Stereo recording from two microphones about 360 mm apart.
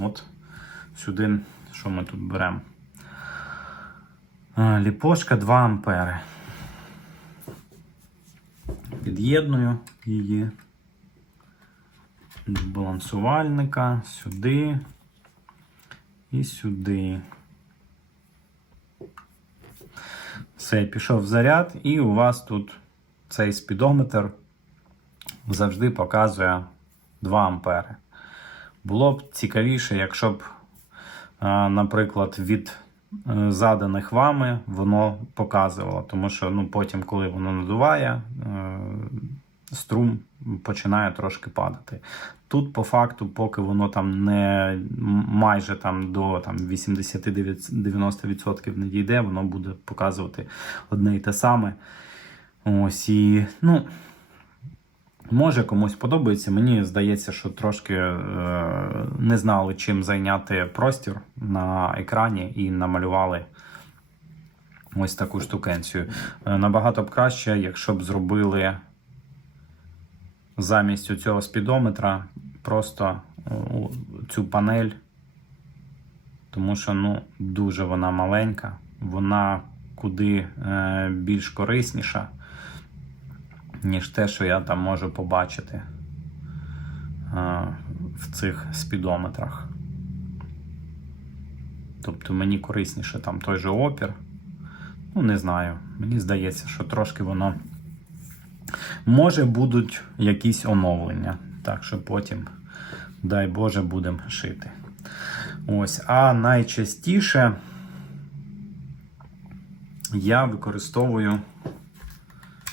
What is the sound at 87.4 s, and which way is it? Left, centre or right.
Speech, centre.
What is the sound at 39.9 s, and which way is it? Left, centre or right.
Speech, centre.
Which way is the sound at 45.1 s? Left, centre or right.
Centre.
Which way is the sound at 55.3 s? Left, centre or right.
Centre.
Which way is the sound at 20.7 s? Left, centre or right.
Centre.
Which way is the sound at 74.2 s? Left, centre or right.
Centre.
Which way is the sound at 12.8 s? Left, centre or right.
Centre.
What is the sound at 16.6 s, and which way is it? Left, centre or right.
Speech, centre.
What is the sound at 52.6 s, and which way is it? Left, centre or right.
Speech, centre.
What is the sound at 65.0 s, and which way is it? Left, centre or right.
Speech, centre.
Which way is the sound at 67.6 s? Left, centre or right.
Centre.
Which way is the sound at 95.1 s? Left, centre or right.
Centre.